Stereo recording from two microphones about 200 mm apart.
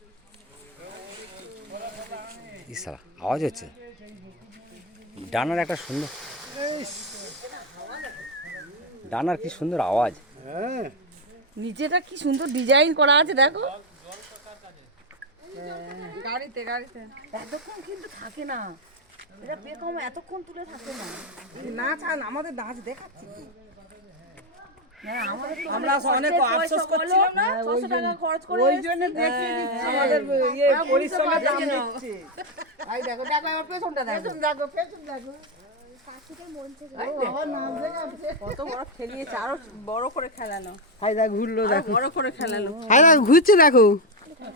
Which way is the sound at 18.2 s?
45° right (ahead or behind).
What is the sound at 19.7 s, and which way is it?
Speech, 45° right (ahead or behind).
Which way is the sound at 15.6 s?
55° right (ahead or behind).